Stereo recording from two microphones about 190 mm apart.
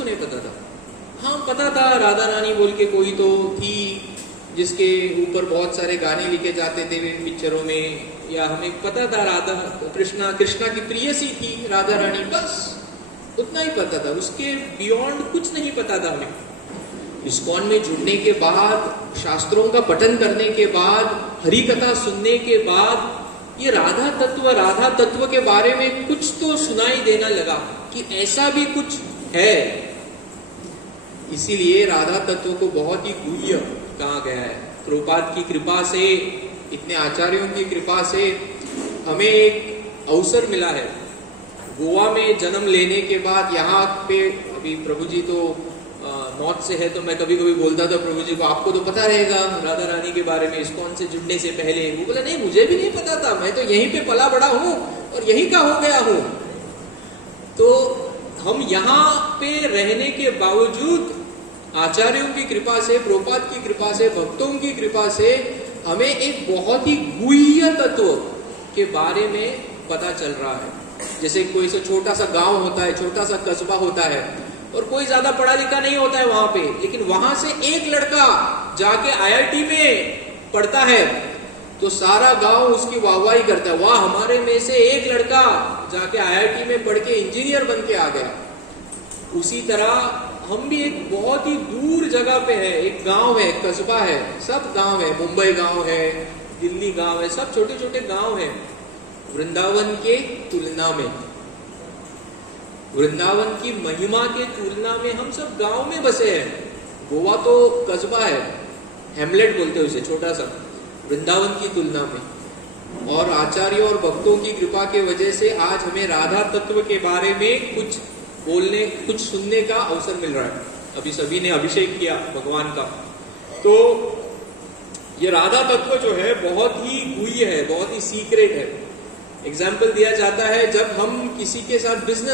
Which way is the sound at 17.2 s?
65° left (ahead or behind).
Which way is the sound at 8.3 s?
65° left (ahead or behind).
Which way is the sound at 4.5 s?
65° left (ahead or behind).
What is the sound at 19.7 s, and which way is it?
A man's voice, 65° left (ahead or behind).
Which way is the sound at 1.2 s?
65° left (ahead or behind).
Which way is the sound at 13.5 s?
65° left (ahead or behind).